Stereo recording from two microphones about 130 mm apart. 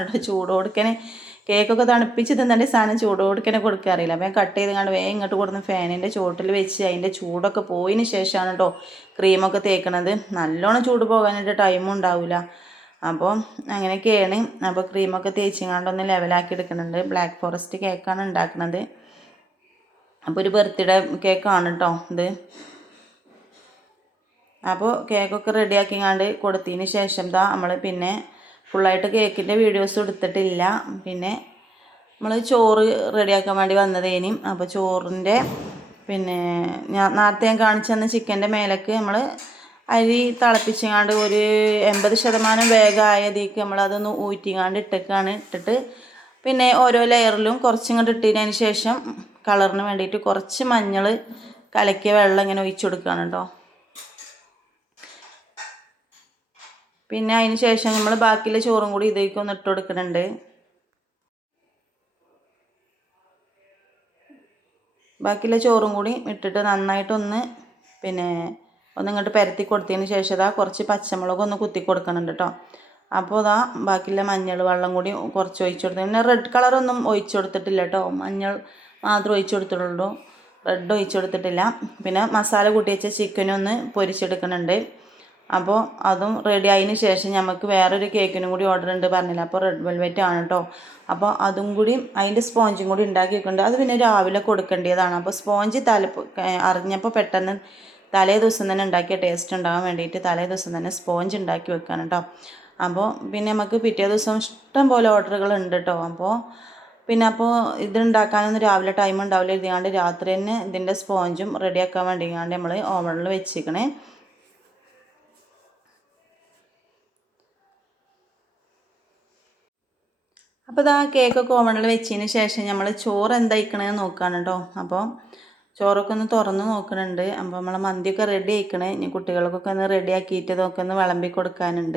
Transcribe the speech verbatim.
ചൂടോടുക്കനെ കേക്കൊക്കെ തണുപ്പിച്ച് തിന്നേണ്ട സാധനം ചൂടോടുക്കനെ കൊടുക്കാറില്ല. അപ്പം ഞാൻ കട്ട് ചെയ്ത് കണ്ട് വേഗം ഇങ്ങോട്ട് കൊടുന്ന് ഫാനിൻ്റെ ചോട്ടിൽ വെച്ച് അതിൻ്റെ ചൂടൊക്കെ പോയതിന് ശേഷമാണ് കേട്ടോ ക്രീമൊക്കെ തേക്കണത്. നല്ലോണം ചൂട് പോകാനായിട്ട് ടൈമും ഉണ്ടാവില്ല. അപ്പോൾ അങ്ങനെയൊക്കെയാണ്. അപ്പോൾ ക്രീമൊക്കെ തേച്ചിങ്ങാണ്ടൊന്ന് ലെവലാക്കി എടുക്കുന്നുണ്ട്. ബ്ലാക്ക് ഫോറസ്റ്റ് കേക്കാണ് ഉണ്ടാക്കുന്നത്. അപ്പോൾ ഒരു ബർത്ത്ഡേ കേക്കാണ് കേട്ടോ ഇത്. അപ്പോൾ കേക്കൊക്കെ റെഡിയാക്കിങ്ങാണ്ട് കൊടുത്തതിന് ശേഷം ദാ നമ്മൾ പിന്നെ ഫുള്ളായിട്ട് കേക്കിൻ്റെ വീഡിയോസ് എടുത്തിട്ടില്ല. പിന്നെ നമ്മൾ ചോറ് റെഡിയാക്കാൻ വേണ്ടി വന്നതേനും. അപ്പോൾ ചോറിൻ്റെ പിന്നെ ഞാൻ നേരത്തെ ഞാൻ കാണിച്ചു തന്ന ചിക്കൻ്റെ മേലേക്ക് നമ്മൾ അരി തിളപ്പിച്ചങ്ങാണ്ട് ഒരു എൺപത് ശതമാനം വേഗമായതേക്ക് നമ്മളതൊന്ന് ഊറ്റിങ്ങാണ്ട് ഇട്ടേക്കാണ്. ഇട്ടിട്ട് പിന്നെ ഓരോ ലെയറിലും കുറച്ചിങ്ങോട്ട് ഇട്ടതിന് ശേഷം കളറിന് വേണ്ടിയിട്ട് കുറച്ച് മഞ്ഞൾ കലക്കിയ വെള്ളം ഇങ്ങനെ ഒഴിച്ചു കൊടുക്കുകയാണ് കേട്ടോ. പിന്നെ അതിന് ശേഷം നമ്മൾ ബാക്കിയുള്ള ചോറും കൂടി ഇതേക്ക് ഒന്ന് ഇട്ട് കൊടുക്കുന്നുണ്ട്. ബാക്കിയുള്ള ചോറും കൂടി ഇട്ടിട്ട് നന്നായിട്ടൊന്ന് പിന്നെ ഒന്നിങ്ങോട്ട് പരത്തി കൊടുത്തതിന് ശേഷം ഇതാ കുറച്ച് പച്ചമുളക് ഒന്ന് കുത്തി കൊടുക്കുന്നുണ്ട് കേട്ടോ. അപ്പോൾ ഇതാ ബാക്കിയുള്ള മഞ്ഞൾ വെള്ളം കൂടി കുറച്ച് ഒഴിച്ചു കൊടുത്തു. പിന്നെ റെഡ് കളറൊന്നും ഒഴിച്ചു കൊടുത്തിട്ടില്ല കേട്ടോ, മഞ്ഞൾ മാത്രം ഒഴിച്ചു കൊടുത്തിട്ടുള്ളൂ, റെഡ് ഒഴിച്ചു കൊടുത്തിട്ടില്ല. പിന്നെ മസാല കൂട്ടി വെച്ച ചിക്കനൊന്ന് പൊരിച്ചെടുക്കുന്നുണ്ട്. അപ്പോൾ അതും റെഡി ആയതിന് ശേഷം നമുക്ക് വേറൊരു കേക്കിനും കൂടി ഓർഡർ ഉണ്ട് പറഞ്ഞില്ല. അപ്പോൾ റെഡ് വെൽവെറ്റ് ആണ് കേട്ടോ. അപ്പോൾ അതും കൂടി അതിൻ്റെ സ്പോഞ്ചും കൂടി ഉണ്ടാക്കി വെക്കുന്നുണ്ട്. അത് പിന്നെ രാവിലെ കൊടുക്കേണ്ടതാണ്. അപ്പോൾ സ്പോഞ്ച് തല അറിഞ്ഞപ്പോൾ പെട്ടെന്ന് തലേ ദിവസം തന്നെ ഉണ്ടാക്കിയ ടേസ്റ്റ് ഉണ്ടാകാൻ വേണ്ടിയിട്ട് തലേ ദിവസം തന്നെ സ്പോഞ്ച് ഉണ്ടാക്കി വെക്കാണ് കേട്ടോ. അപ്പോൾ പിന്നെ നമുക്ക് പിറ്റേ ദിവസം ഇഷ്ടം പോലെ ഓർഡറുകൾ ഉണ്ട് കേട്ടോ. അപ്പോൾ പിന്നെ അപ്പോൾ ഇതുണ്ടാക്കാനൊന്നും രാവിലെ ടൈം ഉണ്ടാവില്ല. എഴുതിയാണ്ട് രാത്രി തന്നെ ഇതിൻ്റെ സ്പോഞ്ചും റെഡിയാക്കാൻ വേണ്ടിയാണ്ട് നമ്മൾ ഓവണിൽ വെച്ചിരിക്കണേ. അപ്പോൾ ഇതാ കേക്കൊക്കെ ഓവണിൽ വെച്ചതിന് ശേഷം നമ്മൾ ചോറ് എന്തായിക്കണേന്ന് നോക്കുകയാണ് കേട്ടോ. അപ്പോൾ ചോറൊക്കെ ഒന്ന് തുറന്ന് നോക്കുന്നുണ്ട്. അപ്പോൾ നമ്മളെ മന്തിയൊക്കെ റെഡി ആയിക്കണേ. ഇനി കുട്ടികൾക്കൊക്കെ ഒന്ന് റെഡി ആക്കിയിട്ട് ഇതൊക്കെ ഒന്ന് വിളമ്പി കൊടുക്കാനുണ്ട്.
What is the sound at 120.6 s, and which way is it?
A woman's voice, 5° right (ahead or behind).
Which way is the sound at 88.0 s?
10° right (ahead or behind).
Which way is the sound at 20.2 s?
5° right (ahead or behind).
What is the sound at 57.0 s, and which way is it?
Speech, 10° right (ahead or behind).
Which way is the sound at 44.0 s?
Centre (ahead or behind).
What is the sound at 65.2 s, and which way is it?
Speech, 15° right (ahead or behind).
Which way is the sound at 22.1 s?
5° right (ahead or behind).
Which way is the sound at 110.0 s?
5° right (ahead or behind).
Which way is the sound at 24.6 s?
10° right (ahead or behind).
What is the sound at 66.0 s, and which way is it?
Speech, 10° right (ahead or behind).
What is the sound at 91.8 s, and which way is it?
A woman's voice, 20° right (ahead or behind).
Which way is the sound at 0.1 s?
Centre (ahead or behind).